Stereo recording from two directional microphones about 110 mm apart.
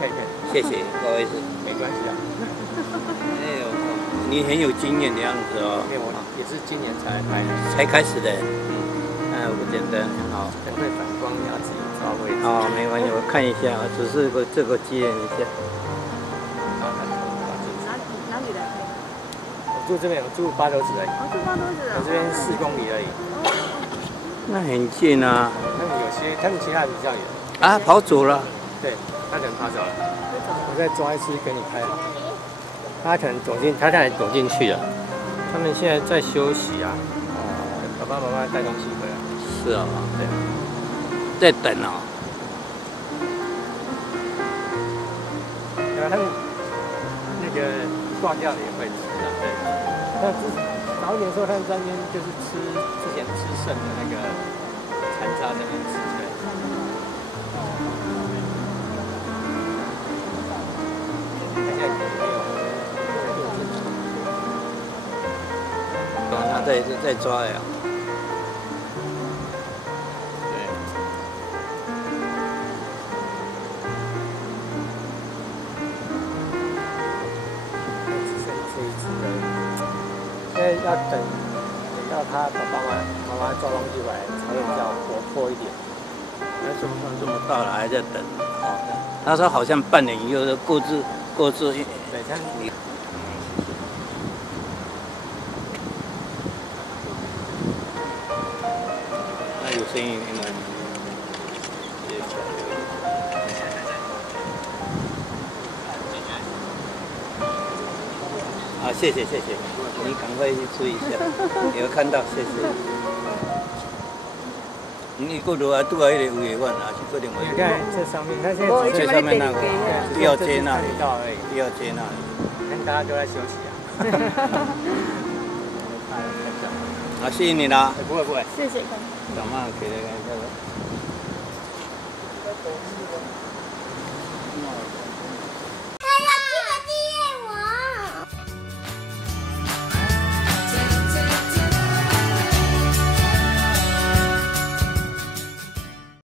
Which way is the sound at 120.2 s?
Centre (ahead or behind).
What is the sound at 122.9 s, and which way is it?
Speech, 25° right (ahead or behind).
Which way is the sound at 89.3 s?
5° left (ahead or behind).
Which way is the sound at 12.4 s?
Centre (ahead or behind).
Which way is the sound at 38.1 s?
15° right (ahead or behind).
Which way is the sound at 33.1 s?
20° right (ahead or behind).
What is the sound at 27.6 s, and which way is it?
Speech, centre (ahead or behind).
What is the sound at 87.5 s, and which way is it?
Speech, 15° left (ahead or behind).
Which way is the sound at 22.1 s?
20° right (ahead or behind).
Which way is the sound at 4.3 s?
Centre (ahead or behind).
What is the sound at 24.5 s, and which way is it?
Speech, 5° left (ahead or behind).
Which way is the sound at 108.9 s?
Centre (ahead or behind).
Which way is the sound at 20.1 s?
25° right (ahead or behind).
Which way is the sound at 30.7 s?
25° right (ahead or behind).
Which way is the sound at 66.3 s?
15° left (ahead or behind).